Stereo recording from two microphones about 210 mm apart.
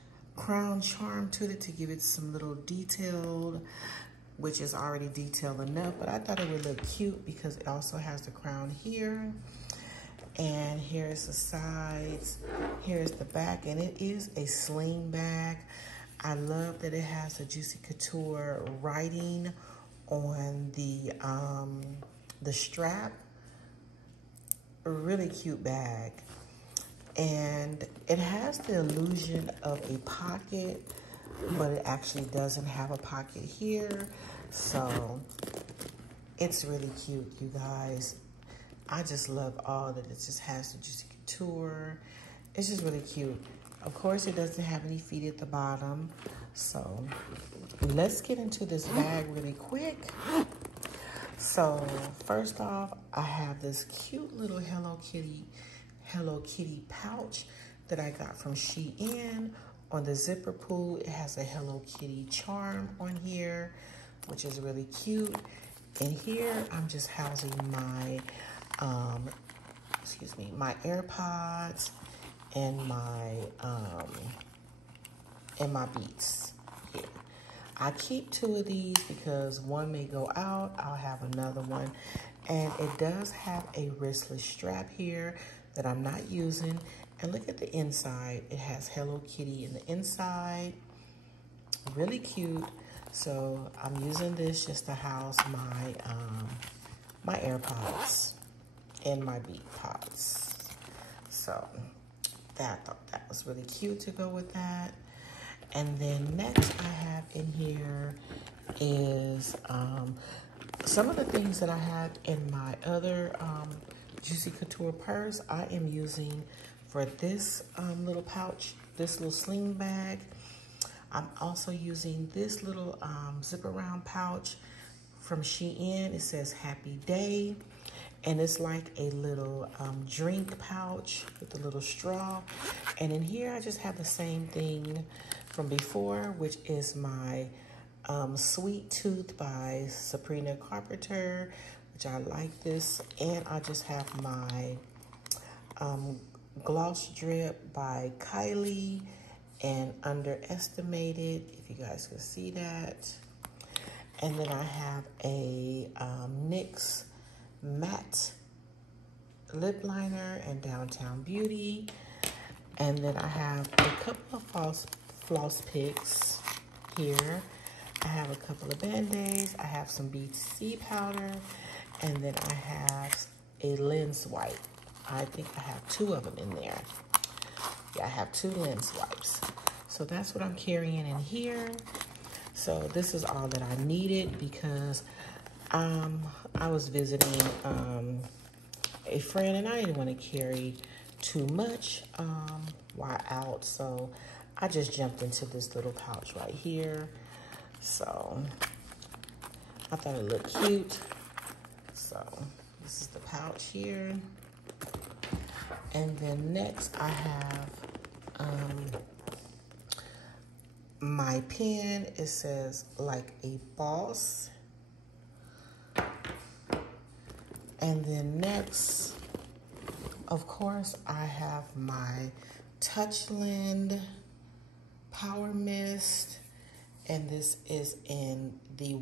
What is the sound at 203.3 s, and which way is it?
Speech, 15° right (ahead or behind).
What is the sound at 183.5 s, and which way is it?
Speech, 5° right (ahead or behind).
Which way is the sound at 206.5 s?
15° right (ahead or behind).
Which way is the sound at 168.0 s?
10° right (ahead or behind).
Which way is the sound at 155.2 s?
15° right (ahead or behind).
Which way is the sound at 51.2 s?
10° right (ahead or behind).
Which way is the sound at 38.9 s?
10° right (ahead or behind).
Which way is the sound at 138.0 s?
15° right (ahead or behind).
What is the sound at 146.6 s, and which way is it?
Speech, 10° right (ahead or behind).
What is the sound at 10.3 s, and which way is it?
Speech, 10° right (ahead or behind).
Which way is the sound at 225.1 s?
20° right (ahead or behind).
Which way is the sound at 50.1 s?
Centre (ahead or behind).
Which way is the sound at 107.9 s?
20° right (ahead or behind).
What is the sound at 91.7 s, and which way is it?
Speech, 10° right (ahead or behind).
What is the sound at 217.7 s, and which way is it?
A woman's voice, 15° right (ahead or behind).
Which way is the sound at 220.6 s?
15° right (ahead or behind).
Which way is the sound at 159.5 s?
10° right (ahead or behind).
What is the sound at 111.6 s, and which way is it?
Speech, 15° right (ahead or behind).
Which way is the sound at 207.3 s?
5° right (ahead or behind).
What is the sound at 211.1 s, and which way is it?
Speech, 15° right (ahead or behind).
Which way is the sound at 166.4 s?
5° right (ahead or behind).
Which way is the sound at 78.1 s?
10° right (ahead or behind).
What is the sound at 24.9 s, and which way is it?
Speech, 15° right (ahead or behind).